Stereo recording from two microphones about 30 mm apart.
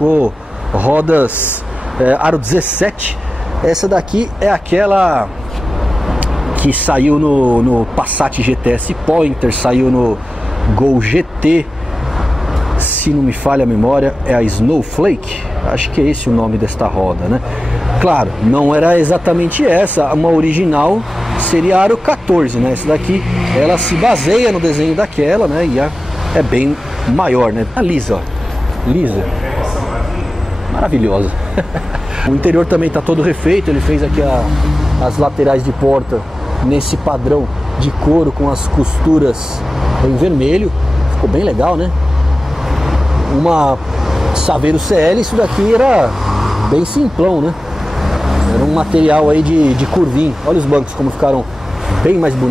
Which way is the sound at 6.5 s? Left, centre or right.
Right.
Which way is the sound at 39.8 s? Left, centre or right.
Centre.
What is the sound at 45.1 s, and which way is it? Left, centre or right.
Speech, right.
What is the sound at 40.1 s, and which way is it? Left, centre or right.
Speech, right.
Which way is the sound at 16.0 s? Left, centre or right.
Centre.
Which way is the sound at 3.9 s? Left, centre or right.
Right.